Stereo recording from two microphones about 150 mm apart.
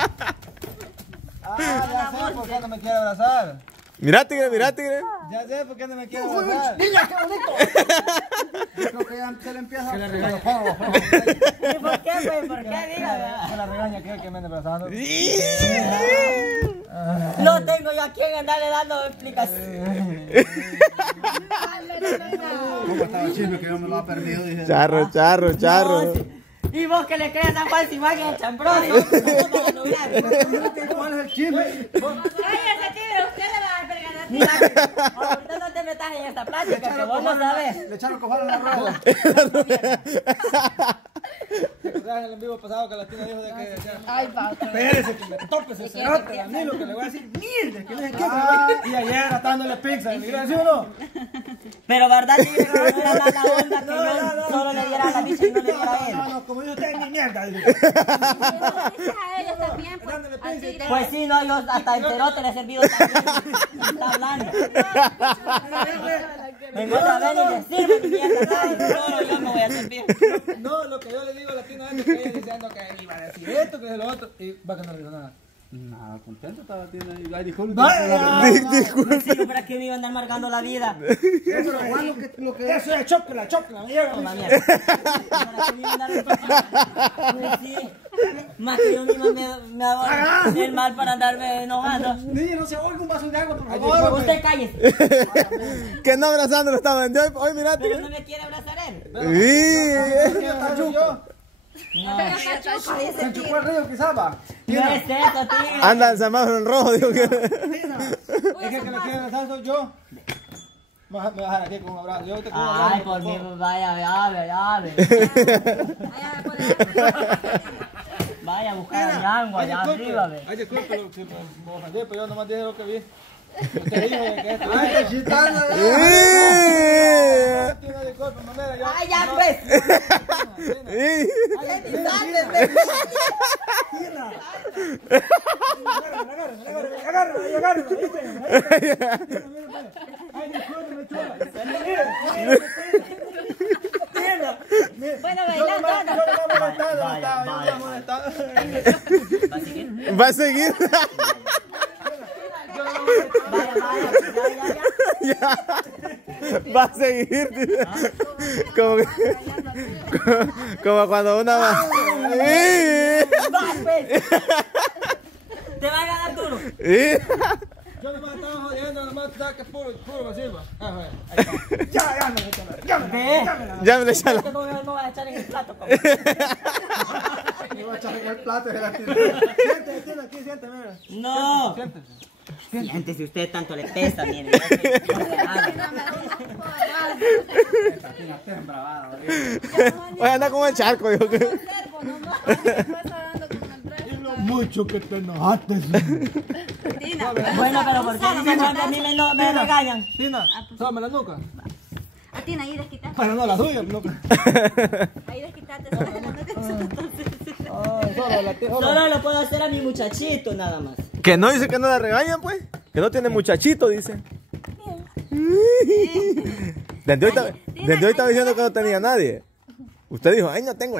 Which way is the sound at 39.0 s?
35° right (ahead or behind).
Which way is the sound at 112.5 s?
30° left (ahead or behind).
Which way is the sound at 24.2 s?
65° right (ahead or behind).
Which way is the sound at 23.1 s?
85° right.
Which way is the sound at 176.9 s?
Centre (ahead or behind).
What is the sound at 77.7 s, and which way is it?
A man's voice, 30° right (ahead or behind).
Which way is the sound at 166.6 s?
Centre (ahead or behind).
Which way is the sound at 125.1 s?
30° right (ahead or behind).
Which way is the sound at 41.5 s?
40° right (ahead or behind).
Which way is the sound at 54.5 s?
20° left (ahead or behind).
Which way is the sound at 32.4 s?
55° left (ahead or behind).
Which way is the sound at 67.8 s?
20° right (ahead or behind).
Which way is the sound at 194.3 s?
30° right (ahead or behind).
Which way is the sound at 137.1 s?
20° left (ahead or behind).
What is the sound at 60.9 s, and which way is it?
A woman's voice, 20° left (ahead or behind).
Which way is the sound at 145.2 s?
50° left (ahead or behind).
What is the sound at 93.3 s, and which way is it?
A man's voice, 70° right (ahead or behind).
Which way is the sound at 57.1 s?
25° right (ahead or behind).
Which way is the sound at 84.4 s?
20° right (ahead or behind).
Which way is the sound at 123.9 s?
55° left (ahead or behind).